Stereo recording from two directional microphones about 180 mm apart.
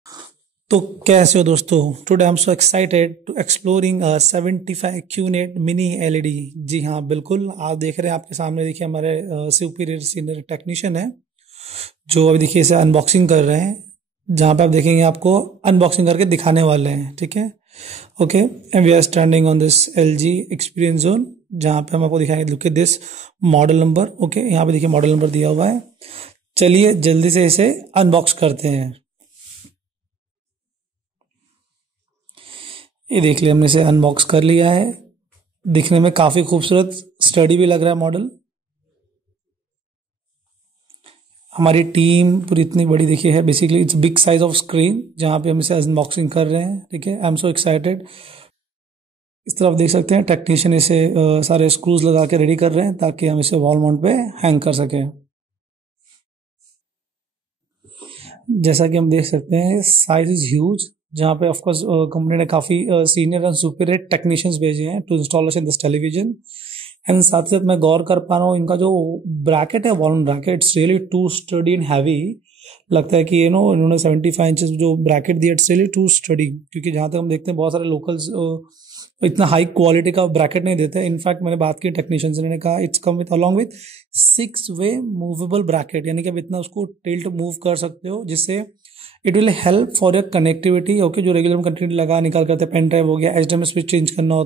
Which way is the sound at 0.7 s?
35° right (ahead or behind).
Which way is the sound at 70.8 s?
30° right (ahead or behind).